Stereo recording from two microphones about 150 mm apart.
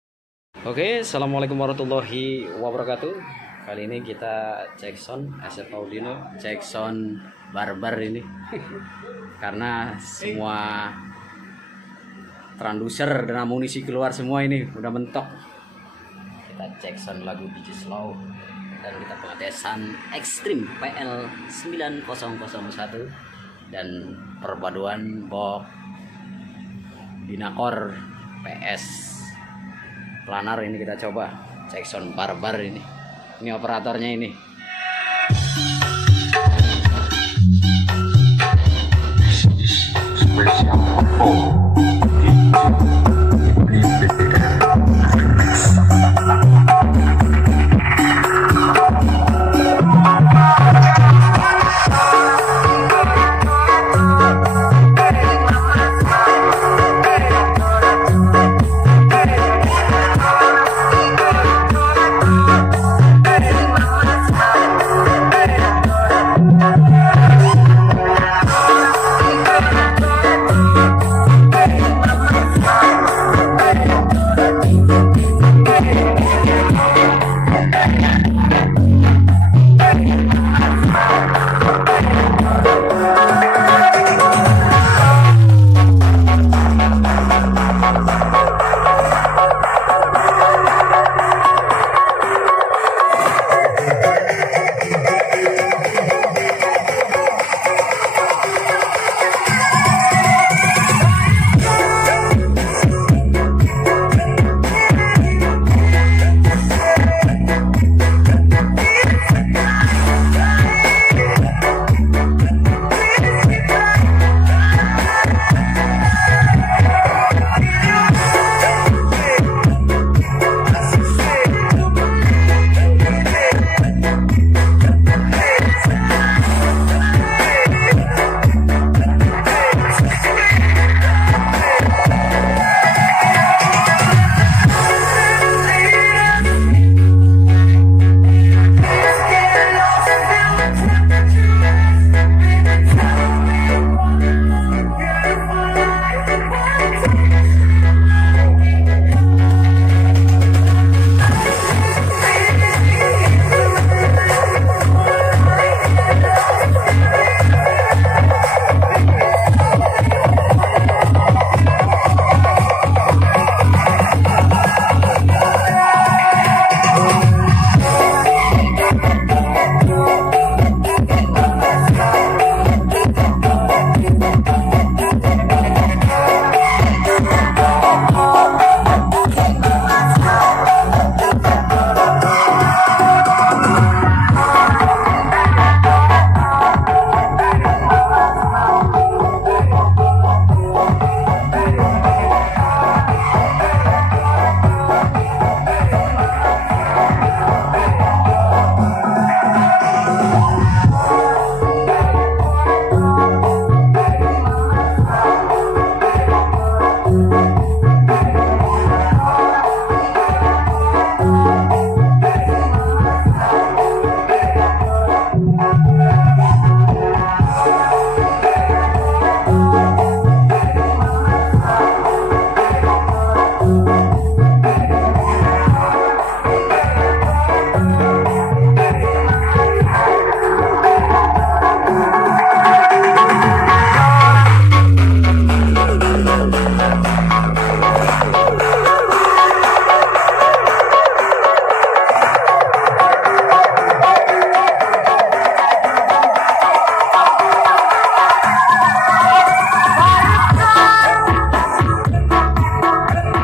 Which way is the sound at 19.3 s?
Centre (ahead or behind).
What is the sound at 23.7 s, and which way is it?
Speech, 10° right (ahead or behind).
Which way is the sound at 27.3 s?
Centre (ahead or behind).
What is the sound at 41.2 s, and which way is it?
Music, centre (ahead or behind).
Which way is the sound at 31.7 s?
5° left (ahead or behind).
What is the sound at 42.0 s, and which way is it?
Music, 15° right (ahead or behind).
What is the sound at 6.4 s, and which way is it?
Speech, centre (ahead or behind).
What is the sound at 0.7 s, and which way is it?
Speech, centre (ahead or behind).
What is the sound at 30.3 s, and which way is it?
Speech, centre (ahead or behind).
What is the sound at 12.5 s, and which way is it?
Speech, centre (ahead or behind).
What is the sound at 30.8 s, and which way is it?
Speech, 15° right (ahead or behind).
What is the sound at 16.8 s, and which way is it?
Speech, 15° left (ahead or behind).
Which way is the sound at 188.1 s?
20° right (ahead or behind).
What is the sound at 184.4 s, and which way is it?
Music, 10° left (ahead or behind).